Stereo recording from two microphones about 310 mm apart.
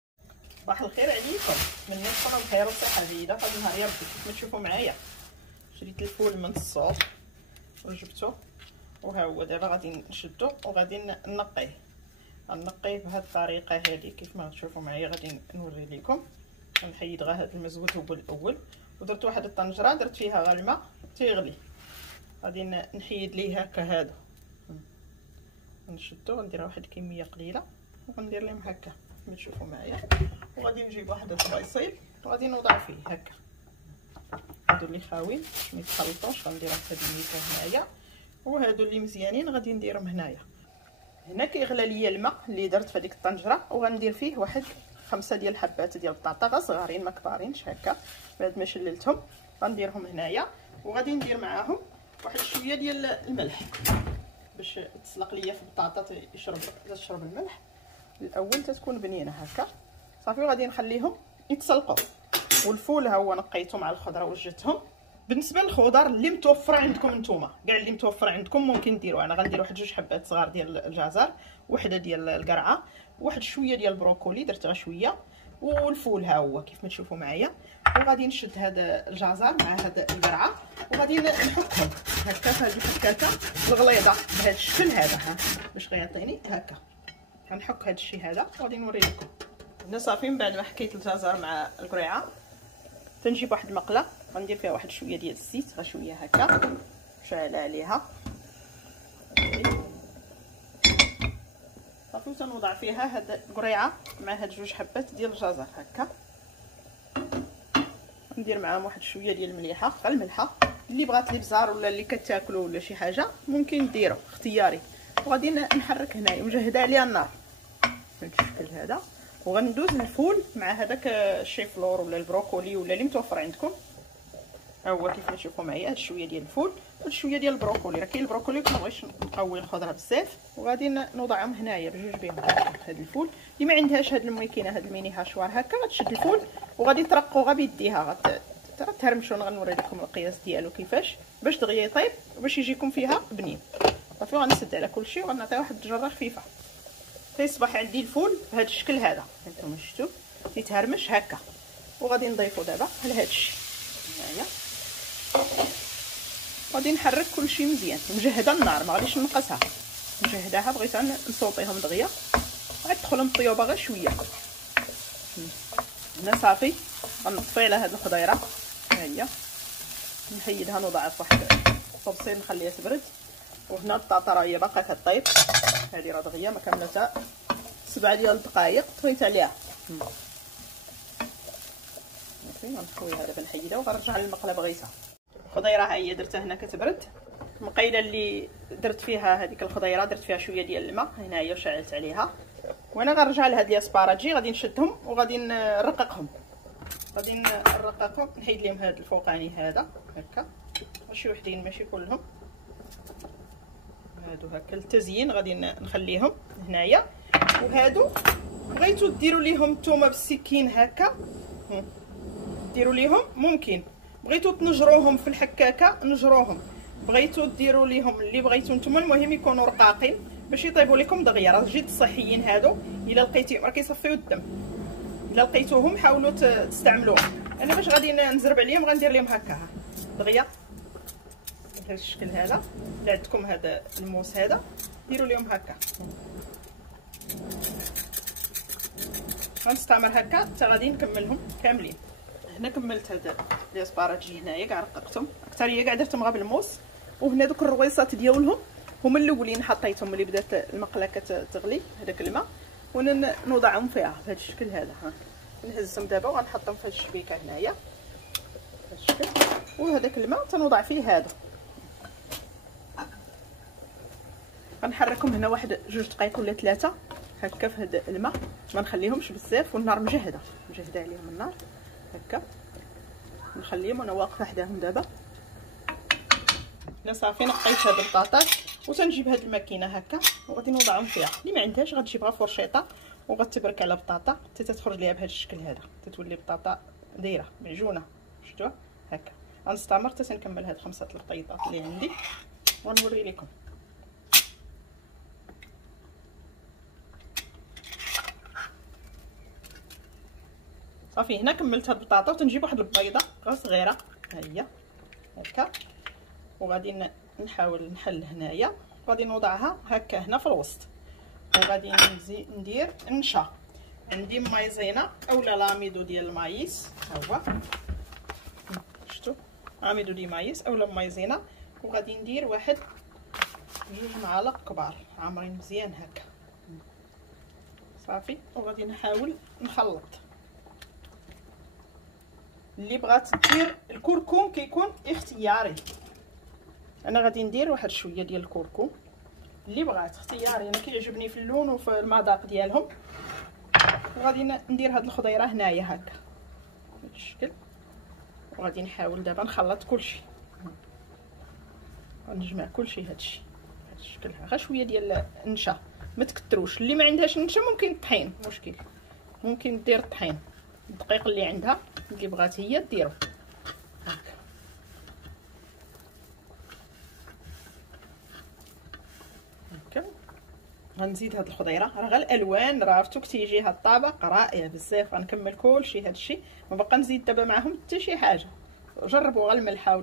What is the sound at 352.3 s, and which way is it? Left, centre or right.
Speech, centre.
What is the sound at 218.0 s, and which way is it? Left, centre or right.
A woman's voice, right.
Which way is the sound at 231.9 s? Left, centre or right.
Right.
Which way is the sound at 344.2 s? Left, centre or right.
Centre.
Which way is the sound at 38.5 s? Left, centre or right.
Right.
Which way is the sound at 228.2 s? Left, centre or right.
Right.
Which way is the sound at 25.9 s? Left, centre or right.
Right.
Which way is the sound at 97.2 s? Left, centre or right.
Centre.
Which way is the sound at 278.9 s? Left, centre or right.
Centre.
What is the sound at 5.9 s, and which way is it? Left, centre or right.
Speech, right.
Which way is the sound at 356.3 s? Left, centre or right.
Centre.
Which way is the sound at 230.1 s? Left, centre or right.
Right.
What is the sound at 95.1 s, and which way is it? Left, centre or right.
Speech, centre.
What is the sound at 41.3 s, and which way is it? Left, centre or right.
Speech, centre.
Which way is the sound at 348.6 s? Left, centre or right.
Centre.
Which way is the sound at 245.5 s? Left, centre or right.
Centre.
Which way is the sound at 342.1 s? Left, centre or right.
Centre.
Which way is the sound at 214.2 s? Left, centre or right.
Right.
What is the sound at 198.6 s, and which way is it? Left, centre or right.
Speech, right.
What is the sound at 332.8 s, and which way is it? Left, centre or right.
Speech, centre.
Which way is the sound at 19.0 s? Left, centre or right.
Right.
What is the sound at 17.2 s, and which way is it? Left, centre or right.
Speech, right.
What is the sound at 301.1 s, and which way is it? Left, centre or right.
Speech, centre.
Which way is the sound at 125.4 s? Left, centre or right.
Centre.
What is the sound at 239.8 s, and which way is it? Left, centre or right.
A woman's voice, right.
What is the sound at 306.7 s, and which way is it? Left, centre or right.
Speech, centre.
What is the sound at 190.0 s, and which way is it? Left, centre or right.
Speech, centre.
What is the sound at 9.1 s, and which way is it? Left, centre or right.
Speech, right.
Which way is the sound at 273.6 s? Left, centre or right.
Centre.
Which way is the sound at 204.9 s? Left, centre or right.
Right.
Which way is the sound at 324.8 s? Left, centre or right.
Centre.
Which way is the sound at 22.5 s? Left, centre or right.
Right.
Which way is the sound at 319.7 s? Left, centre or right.
Centre.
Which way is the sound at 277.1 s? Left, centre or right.
Centre.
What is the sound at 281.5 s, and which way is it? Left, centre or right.
Speech, centre.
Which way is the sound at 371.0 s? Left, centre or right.
Centre.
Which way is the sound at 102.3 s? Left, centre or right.
Centre.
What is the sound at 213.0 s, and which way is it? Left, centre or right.
Speech, right.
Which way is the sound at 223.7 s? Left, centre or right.
Right.